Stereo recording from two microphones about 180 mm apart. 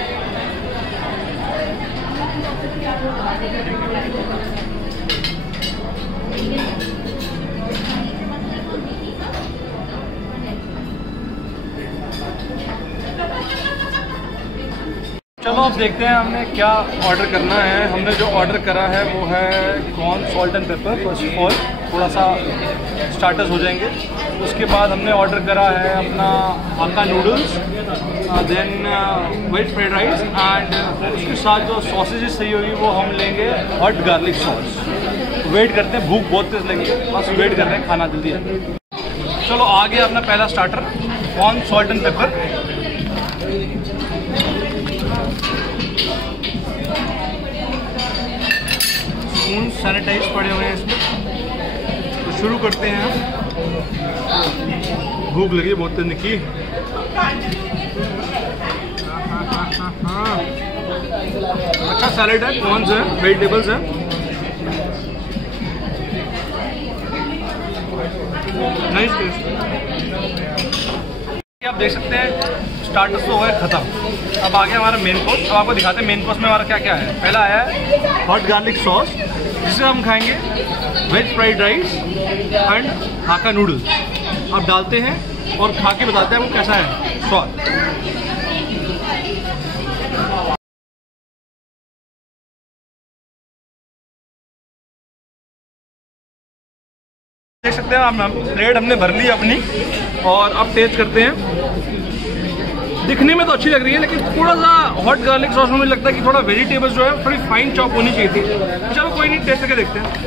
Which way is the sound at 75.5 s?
Centre (ahead or behind).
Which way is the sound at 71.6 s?
Centre (ahead or behind).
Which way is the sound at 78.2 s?
15° right (ahead or behind).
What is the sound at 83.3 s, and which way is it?
Speech, 10° right (ahead or behind).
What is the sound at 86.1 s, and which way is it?
Speech, 20° right (ahead or behind).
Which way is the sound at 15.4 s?
Centre (ahead or behind).